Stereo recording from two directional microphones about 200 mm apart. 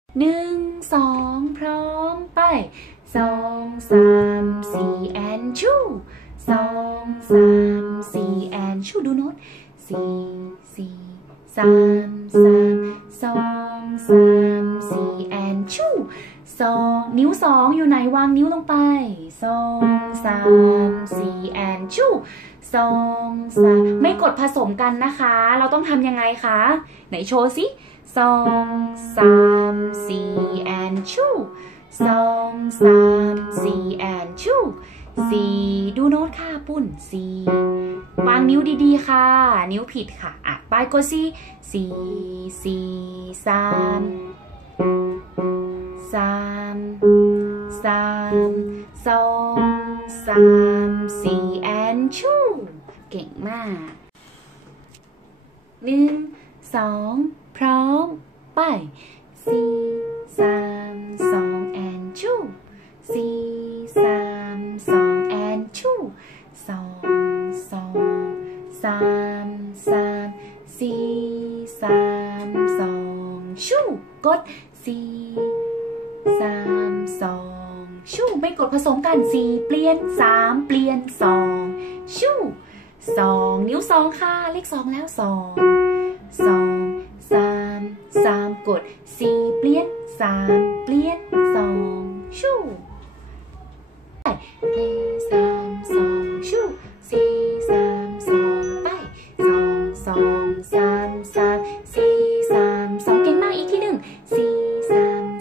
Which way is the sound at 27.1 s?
25° right (ahead or behind).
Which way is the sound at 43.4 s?
40° right (ahead or behind).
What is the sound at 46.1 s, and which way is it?
Music, 40° right (ahead or behind).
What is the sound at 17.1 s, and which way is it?
A woman's voice, 40° right (ahead or behind).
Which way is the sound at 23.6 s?
45° right (ahead or behind).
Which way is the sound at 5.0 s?
45° right (ahead or behind).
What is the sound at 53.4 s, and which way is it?
A woman's voice, 15° right (ahead or behind).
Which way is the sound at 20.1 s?
45° right (ahead or behind).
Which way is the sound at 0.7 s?
45° right (ahead or behind).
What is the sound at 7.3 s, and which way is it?
A woman's voice, 40° right (ahead or behind).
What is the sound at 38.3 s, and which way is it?
Speech, 35° right (ahead or behind).